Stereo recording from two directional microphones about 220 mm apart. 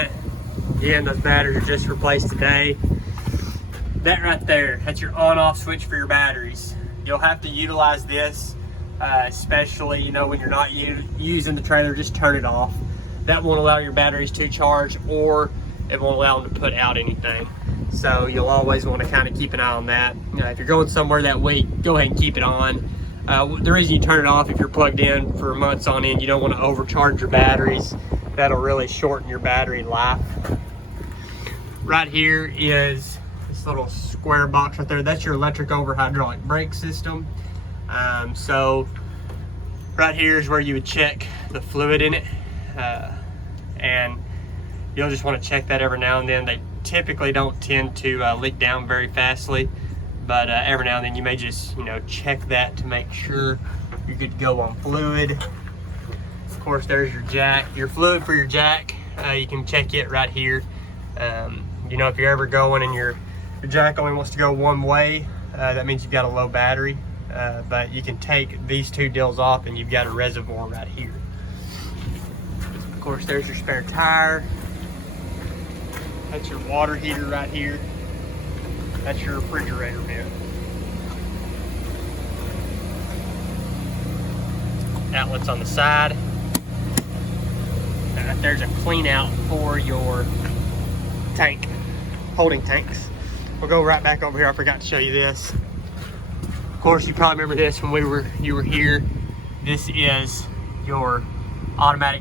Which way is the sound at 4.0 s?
10° right (ahead or behind).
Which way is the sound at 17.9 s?
10° right (ahead or behind).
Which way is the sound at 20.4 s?
20° right (ahead or behind).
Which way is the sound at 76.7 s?
Centre (ahead or behind).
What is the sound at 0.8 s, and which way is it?
Speech, 10° right (ahead or behind).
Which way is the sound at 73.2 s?
10° right (ahead or behind).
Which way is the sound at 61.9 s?
10° right (ahead or behind).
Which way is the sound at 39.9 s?
Centre (ahead or behind).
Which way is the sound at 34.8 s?
5° right (ahead or behind).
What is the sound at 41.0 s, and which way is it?
Speech, centre (ahead or behind).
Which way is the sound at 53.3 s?
20° right (ahead or behind).